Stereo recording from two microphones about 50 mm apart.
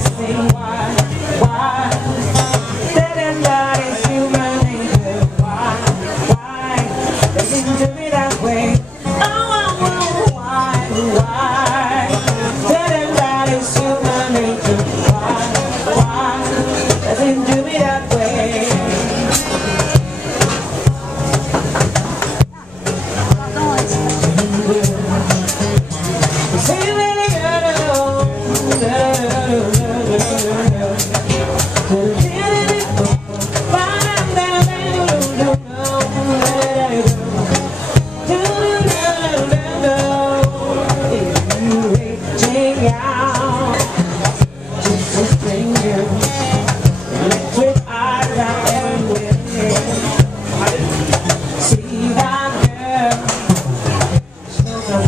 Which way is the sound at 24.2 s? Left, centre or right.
Centre.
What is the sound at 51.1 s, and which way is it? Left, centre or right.
Music, centre.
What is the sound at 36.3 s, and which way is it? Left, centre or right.
Music, centre.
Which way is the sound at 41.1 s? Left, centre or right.
Centre.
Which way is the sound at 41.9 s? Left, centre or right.
Centre.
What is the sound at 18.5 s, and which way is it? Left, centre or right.
Music, centre.